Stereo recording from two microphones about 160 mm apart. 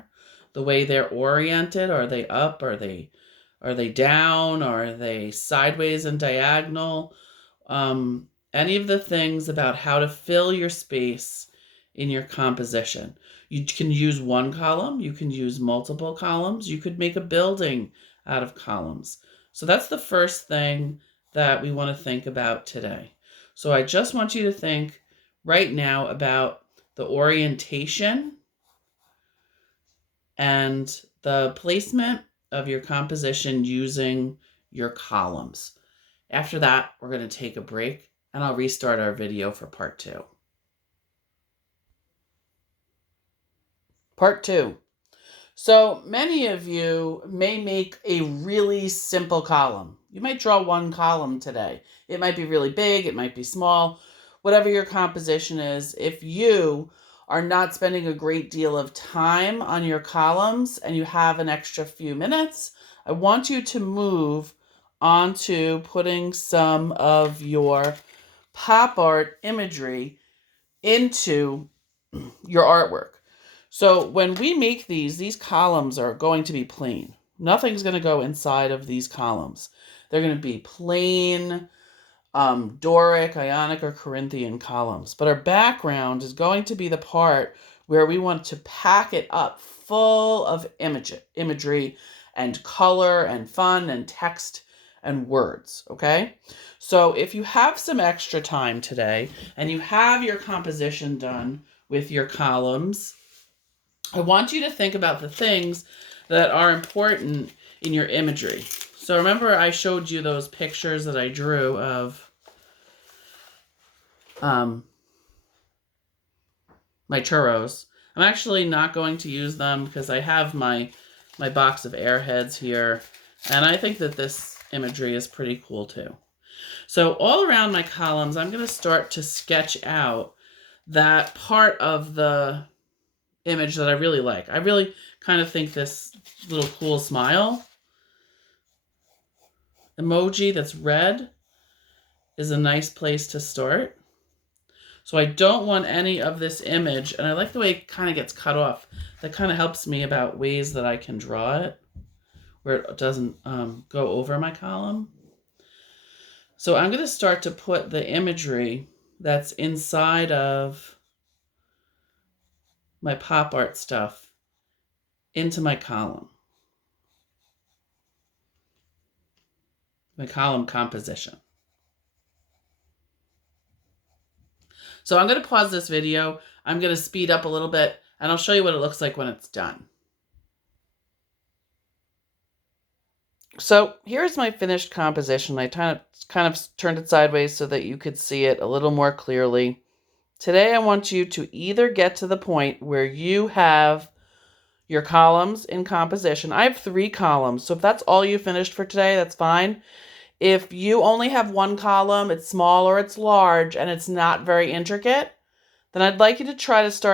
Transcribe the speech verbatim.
the way they're oriented. Are they up? Are they, are they down? Are they sideways and diagonal? Um, any of the things about how to fill your space in your composition. You can use one column. You can use multiple columns. You could make a building out of columns. So that's the first thing that we want to think about today. So I just want you to think right now about the orientation and the placement of your composition using your columns. After that, we're going to take a break and I'll restart our video for part two. Part two. So many of you may make a really simple column. You might draw one column today. It might be really big, it might be small, whatever your composition is. If you are not spending a great deal of time on your columns and you have an extra few minutes, I want you to move on to putting some of your pop art imagery into your artwork. So when we make these, these columns are going to be plain. Nothing's going to go inside of these columns. They're going to be plain um, Doric, Ionic, or Corinthian columns. But our background is going to be the part where we want to pack it up full of image, imagery and color and fun and text and words, okay? So if you have some extra time today and you have your composition done with your columns, I want you to think about the things that are important in your imagery. So remember I showed you those pictures that I drew of um, my churros. I'm actually not going to use them because I have my, my box of Airheads here. And I think that this imagery is pretty cool too. So all around my columns, I'm going to start to sketch out that part of the image that I really like. I really kind of think this little cool smile emoji that's red is a nice place to start. So I don't want any of this image, and I like the way it kind of gets cut off. That kind of helps me about ways that I can draw it where it doesn't um, go over my column. So I'm going to start to put the imagery that's inside of my pop art stuff into my column. My column composition. So I'm going to pause this video. I'm going to speed up a little bit and I'll show you what it looks like when it's done. So here's my finished composition. I kind of, kind of turned it sideways so that you could see it a little more clearly. Today I want you to either get to the point where you have your columns in composition. I have three columns, so if that's all you finished for today, that's fine. If you only have one column, it's small or it's large, and it's not very intricate, then I'd like you to try to start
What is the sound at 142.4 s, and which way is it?
Speech, 40° left (ahead or behind).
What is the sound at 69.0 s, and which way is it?
Speech, 15° left (ahead or behind).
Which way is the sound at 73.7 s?
35° left (ahead or behind).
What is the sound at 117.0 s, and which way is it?
Speech, 25° left (ahead or behind).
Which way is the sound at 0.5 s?
35° left (ahead or behind).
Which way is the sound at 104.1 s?
50° left (ahead or behind).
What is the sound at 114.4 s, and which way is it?
Speech, 20° left (ahead or behind).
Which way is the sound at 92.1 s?
25° left (ahead or behind).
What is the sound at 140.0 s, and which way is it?
Speech, 35° left (ahead or behind).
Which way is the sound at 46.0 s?
25° left (ahead or behind).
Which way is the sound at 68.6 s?
25° left (ahead or behind).